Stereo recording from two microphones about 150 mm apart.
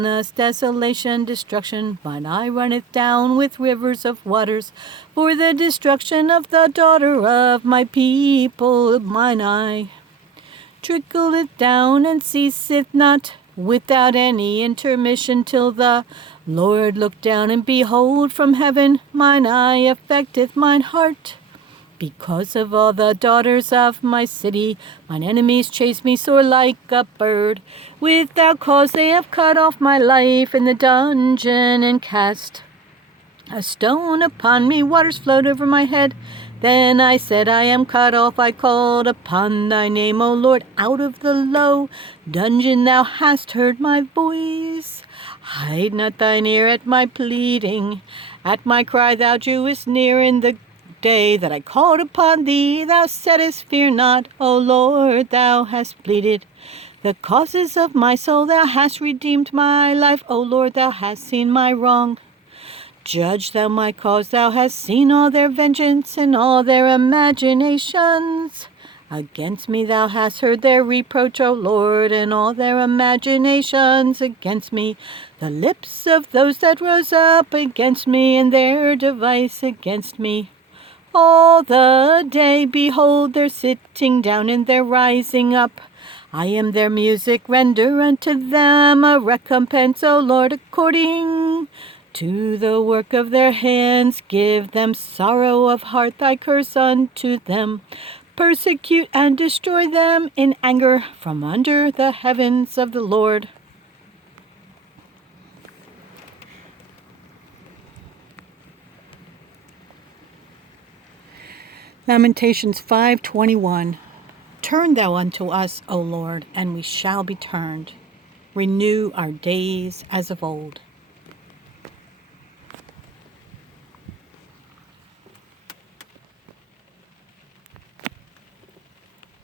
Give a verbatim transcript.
desolation, destruction, Sinai runneth down with rivers of waters, for the destruction of the daughter of my people, Sinai. Trickleth down and ceaseth not, without any intermission, till the Lord look down, and behold from heaven, mine eye affecteth mine heart. Because of all the daughters of my city, mine enemies chase me sore like a bird. Without cause they have cut off my life in the dungeon, and cast a stone upon me. Waters flowed over my head. Then I said, I am cut off. I called upon thy name, O Lord. Out of the low dungeon thou hast heard my voice. Hide not thine ear at my pleading. At my cry thou drewest near. In the day that I called upon thee, thou saidst, fear not, O Lord, thou hast pleaded the causes of my soul. Thou hast redeemed my life, O Lord, thou hast seen my wrong. Judge thou my cause, thou hast seen all their vengeance and all their imaginations. Against me thou hast heard their reproach, O Lord, and all their imaginations against me. The lips of those that rose up against me, and their device against me. All the day, behold, their sitting down and their rising up. I am their music, render unto them a recompense, O Lord, according to the work of their hands. Give them sorrow of heart, thy curse unto them. Persecute and destroy them in anger from under the heavens of the Lord. Lamentations five twenty-one. Turn thou unto us, O Lord, and we shall be turned. Renew our days as of old.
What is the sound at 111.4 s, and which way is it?
Speech, 90° right.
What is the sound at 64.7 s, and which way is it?
Speech, 40° right (ahead or behind).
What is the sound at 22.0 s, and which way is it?
Speech, 35° right (ahead or behind).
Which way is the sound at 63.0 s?
40° right (ahead or behind).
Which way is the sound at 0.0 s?
30° right (ahead or behind).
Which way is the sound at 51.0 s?
45° right (ahead or behind).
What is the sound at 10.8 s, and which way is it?
Speech, 35° right (ahead or behind).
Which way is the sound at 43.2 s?
35° right (ahead or behind).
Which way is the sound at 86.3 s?
35° right (ahead or behind).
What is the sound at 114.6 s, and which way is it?
Speech, 60° right (ahead or behind).